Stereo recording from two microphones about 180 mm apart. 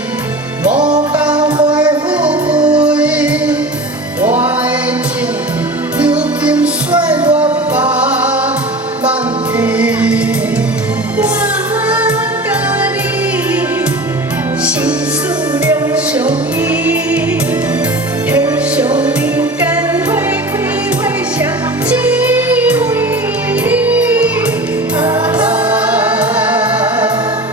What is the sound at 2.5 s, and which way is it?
Music, 25° right (ahead or behind).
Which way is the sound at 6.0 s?
10° right (ahead or behind).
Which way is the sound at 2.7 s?
5° right (ahead or behind).